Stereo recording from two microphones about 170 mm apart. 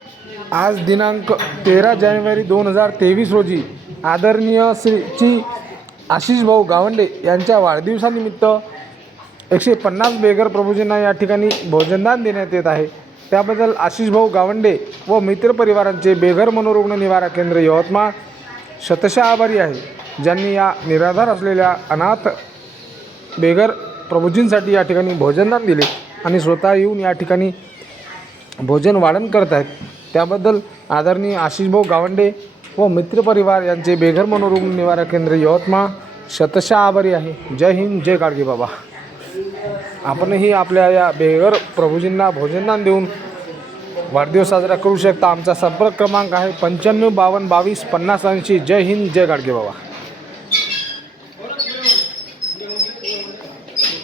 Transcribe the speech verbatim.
आज दिनांक तेरा जानेवारी दोन हजार तेवीस रोजी आदरणीय श्री आशिष भाऊ गावंडे यांच्या वाढदिवसानिमित्त एकशे पन्नास बेगर प्रभूजींना या ठिकाणी भोजनदान देण्यात येत आहे। त्याबद्दल आशिष भाऊ गावंडे व मित्रपरिवारांचे बेघर मनोरुग्ण निवारा केंद्र यवतमाळ शतशः आभारी आहे, ज्यांनी या निराधार असलेल्या अनाथ बेघर प्रभूजींसाठी या ठिकाणी भोजनदान दिले आणि स्वतः येऊन या ठिकाणी भोजन वाढन करत आहेत। त्याबद्दल आदरणीय आशिष भाऊ गावंडे व मित्रपरिवार यांचे बेघर मनोरुग्ण निवारा केंद्र यवतमाळ शतशः आभारी आहे। जय हिंद, जय गाडगे बाबा। आपणही आपल्या या बेघर प्रभूजींना भोजनदान देऊन वाढदिवस साजरा करू शकता। आमचा संपर्क क्रमांक आहे पंच्याण्णव बावन्न बावीस पन्नास ऐंशी। जय हिंद, जय गाडगे बाबा।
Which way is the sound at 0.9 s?
25° right (ahead or behind).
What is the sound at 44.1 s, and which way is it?
A man's voice, centre (ahead or behind).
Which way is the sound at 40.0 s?
10° right (ahead or behind).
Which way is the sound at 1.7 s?
15° right (ahead or behind).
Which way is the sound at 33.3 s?
10° left (ahead or behind).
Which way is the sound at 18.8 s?
Centre (ahead or behind).